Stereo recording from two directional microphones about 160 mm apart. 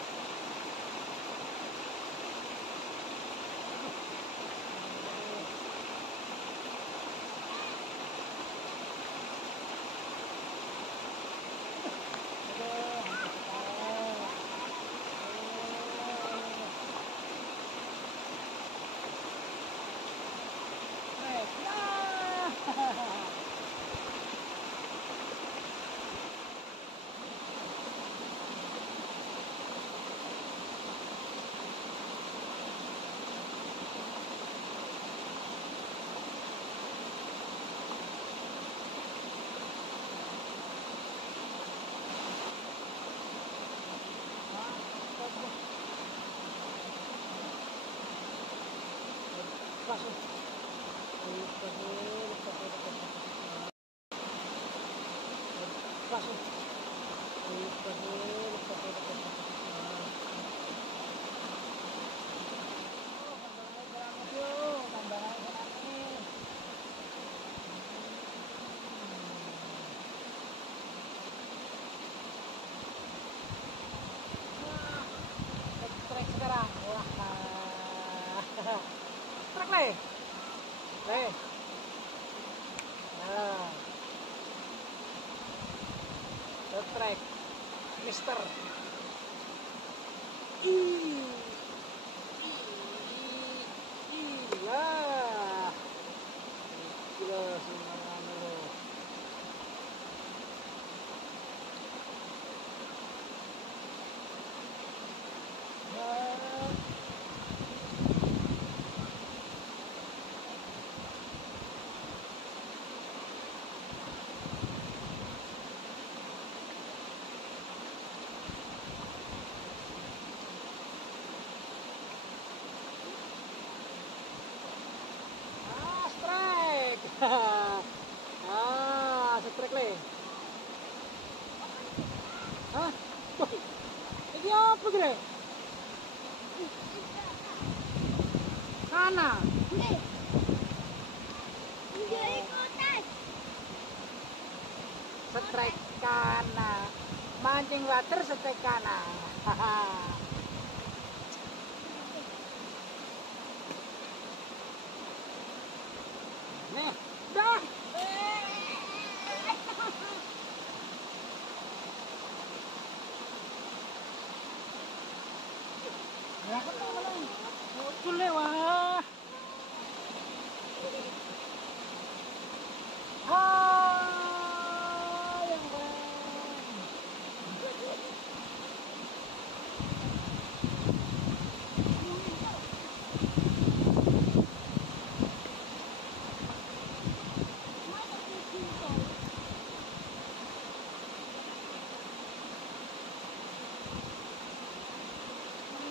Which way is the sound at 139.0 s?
20° right (ahead or behind).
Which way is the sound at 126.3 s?
25° right (ahead or behind).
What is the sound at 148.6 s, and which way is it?
Speech, 20° right (ahead or behind).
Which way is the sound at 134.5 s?
25° right (ahead or behind).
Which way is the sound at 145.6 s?
20° right (ahead or behind).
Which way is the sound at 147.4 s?
20° right (ahead or behind).